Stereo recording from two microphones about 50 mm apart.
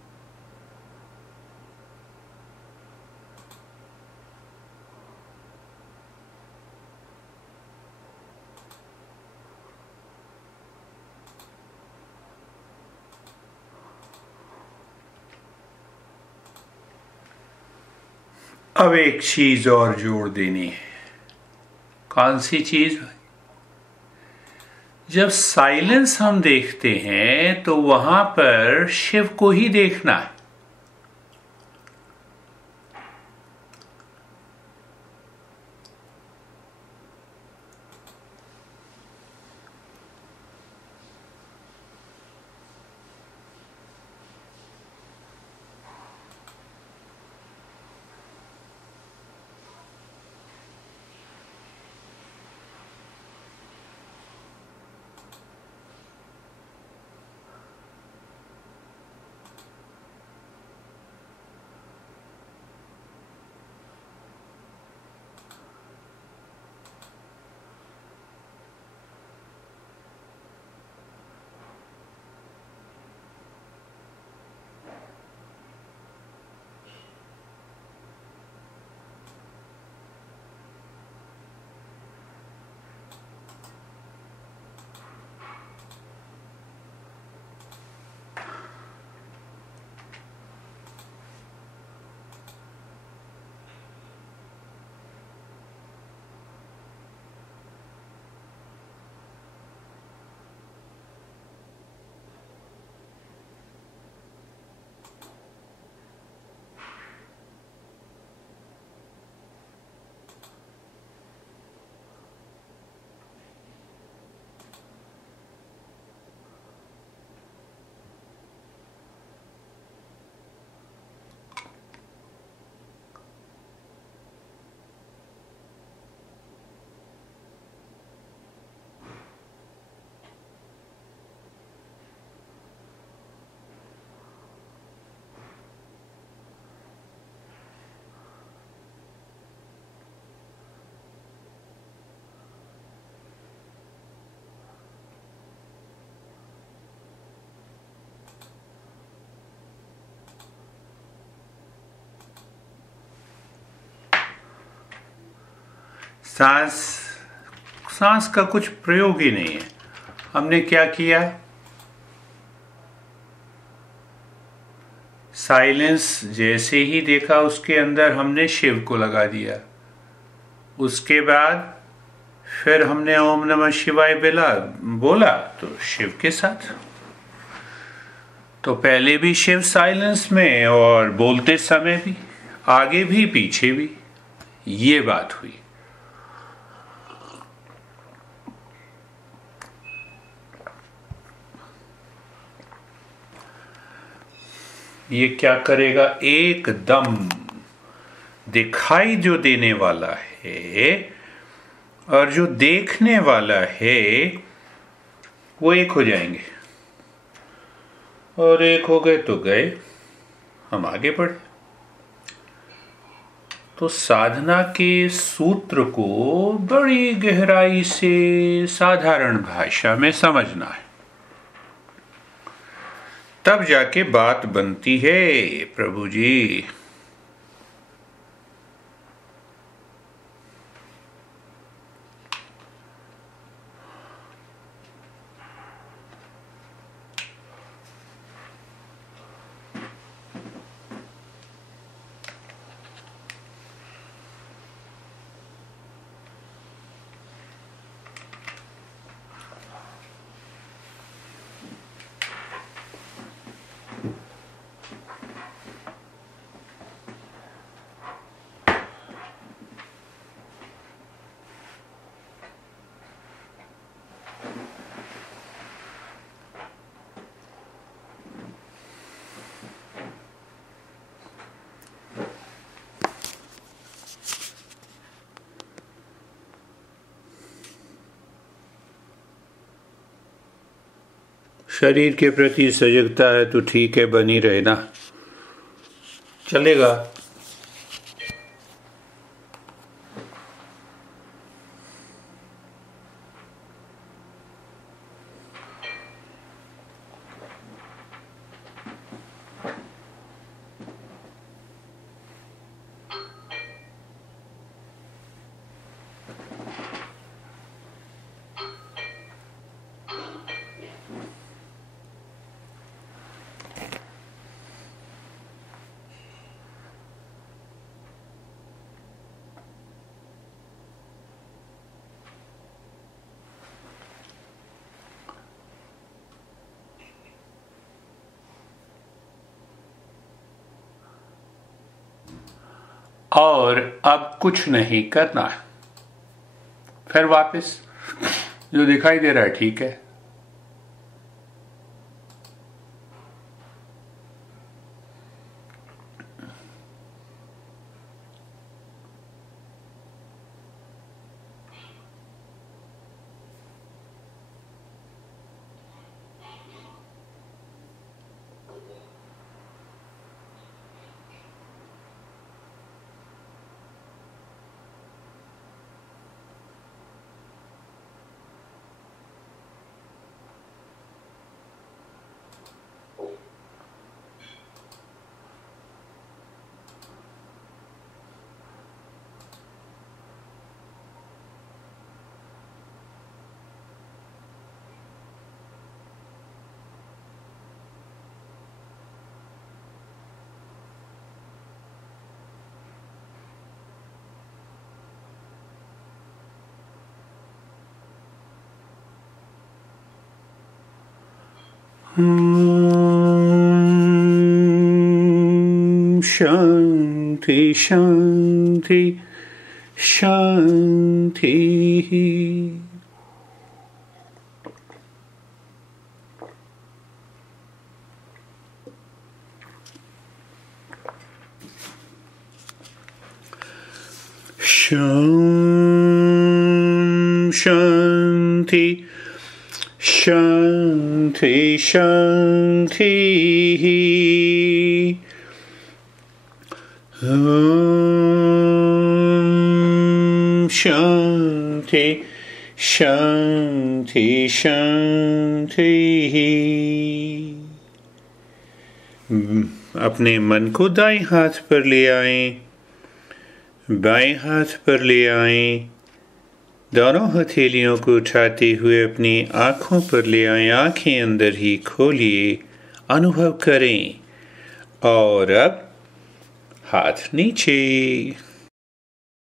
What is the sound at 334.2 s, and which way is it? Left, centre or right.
Speech, right.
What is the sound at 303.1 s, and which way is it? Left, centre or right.
Bell, centre.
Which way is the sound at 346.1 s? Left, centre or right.
Right.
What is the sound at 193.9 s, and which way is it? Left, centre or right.
Vehicle, centre.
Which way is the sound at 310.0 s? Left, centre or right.
Centre.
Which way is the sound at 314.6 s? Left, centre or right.
Right.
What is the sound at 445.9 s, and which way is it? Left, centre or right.
Mantra, centre.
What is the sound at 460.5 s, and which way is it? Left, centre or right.
Speech, centre.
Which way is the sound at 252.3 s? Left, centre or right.
Centre.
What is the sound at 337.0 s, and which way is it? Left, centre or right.
Speech, right.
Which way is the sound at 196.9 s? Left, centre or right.
Centre.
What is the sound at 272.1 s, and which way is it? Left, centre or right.
Vehicle, centre.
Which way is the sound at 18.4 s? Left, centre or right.
Centre.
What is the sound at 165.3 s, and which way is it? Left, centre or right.
Speech, centre.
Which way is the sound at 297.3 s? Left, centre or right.
Centre.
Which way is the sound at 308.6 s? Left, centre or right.
Centre.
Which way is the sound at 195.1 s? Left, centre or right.
Centre.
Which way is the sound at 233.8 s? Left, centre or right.
Centre.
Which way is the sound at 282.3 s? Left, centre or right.
Right.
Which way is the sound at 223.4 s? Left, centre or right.
Centre.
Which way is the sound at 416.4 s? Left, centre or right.
Right.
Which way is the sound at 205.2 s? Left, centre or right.
Centre.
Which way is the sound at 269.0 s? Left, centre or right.
Centre.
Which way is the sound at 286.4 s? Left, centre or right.
Right.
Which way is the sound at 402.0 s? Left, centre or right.
Right.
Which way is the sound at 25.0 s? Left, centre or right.
Centre.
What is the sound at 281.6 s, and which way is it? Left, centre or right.
Speech, centre.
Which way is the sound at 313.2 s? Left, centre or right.
Right.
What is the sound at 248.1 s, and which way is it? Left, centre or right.
Typing, centre.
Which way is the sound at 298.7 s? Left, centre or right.
Centre.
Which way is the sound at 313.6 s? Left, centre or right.
Right.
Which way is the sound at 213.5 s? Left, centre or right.
Centre.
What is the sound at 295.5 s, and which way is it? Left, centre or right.
Train, centre.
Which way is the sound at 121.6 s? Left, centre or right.
Centre.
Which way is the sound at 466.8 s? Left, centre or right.
Centre.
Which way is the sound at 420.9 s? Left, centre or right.
Right.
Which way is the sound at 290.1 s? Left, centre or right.
Centre.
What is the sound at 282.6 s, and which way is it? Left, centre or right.
Speech, right.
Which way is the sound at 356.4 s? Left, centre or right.
Centre.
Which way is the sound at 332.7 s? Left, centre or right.
Right.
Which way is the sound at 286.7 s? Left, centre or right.
Centre.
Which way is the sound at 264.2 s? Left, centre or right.
Centre.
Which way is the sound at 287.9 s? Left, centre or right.
Centre.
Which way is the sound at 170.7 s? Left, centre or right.
Centre.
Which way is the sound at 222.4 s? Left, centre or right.
Centre.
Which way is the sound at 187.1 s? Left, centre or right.
Centre.